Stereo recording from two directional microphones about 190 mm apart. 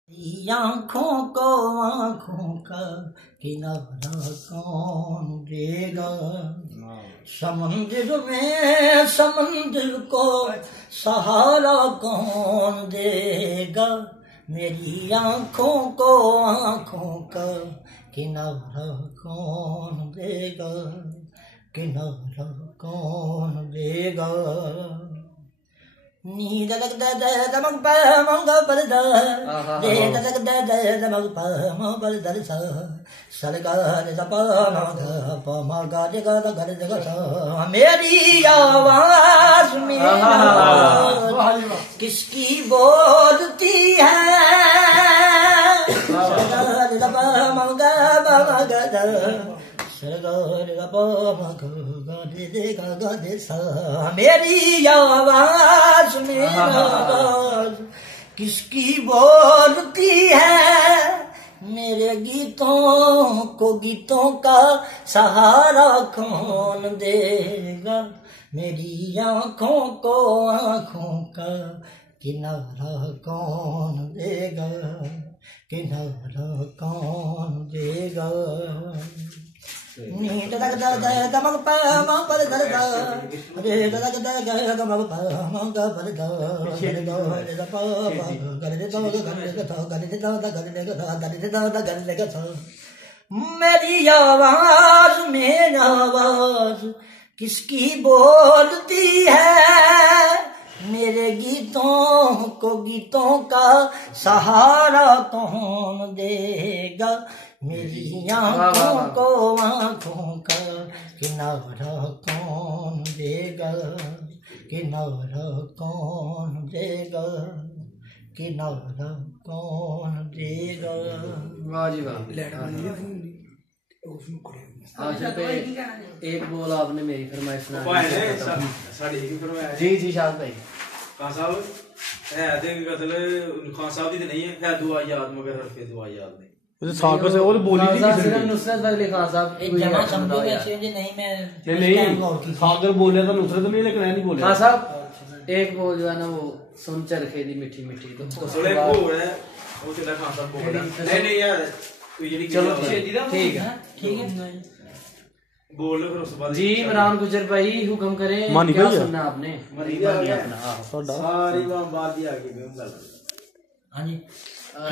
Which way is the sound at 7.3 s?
20° right (ahead or behind).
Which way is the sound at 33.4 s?
20° right (ahead or behind).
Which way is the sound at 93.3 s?
15° right (ahead or behind).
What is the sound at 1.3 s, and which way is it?
Music, 15° right (ahead or behind).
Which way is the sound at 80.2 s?
15° right (ahead or behind).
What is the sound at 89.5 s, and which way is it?
Speech, 15° right (ahead or behind).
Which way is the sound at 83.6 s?
15° right (ahead or behind).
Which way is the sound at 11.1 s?
20° right (ahead or behind).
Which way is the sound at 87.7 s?
15° right (ahead or behind).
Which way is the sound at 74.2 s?
20° right (ahead or behind).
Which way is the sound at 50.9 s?
20° right (ahead or behind).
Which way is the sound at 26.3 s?
20° right (ahead or behind).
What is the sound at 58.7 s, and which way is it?
Music, 20° right (ahead or behind).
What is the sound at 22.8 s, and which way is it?
Mantra, 20° right (ahead or behind).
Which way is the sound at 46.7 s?
20° right (ahead or behind).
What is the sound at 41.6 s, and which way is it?
Speech, 25° right (ahead or behind).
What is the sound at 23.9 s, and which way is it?
Speech, 20° right (ahead or behind).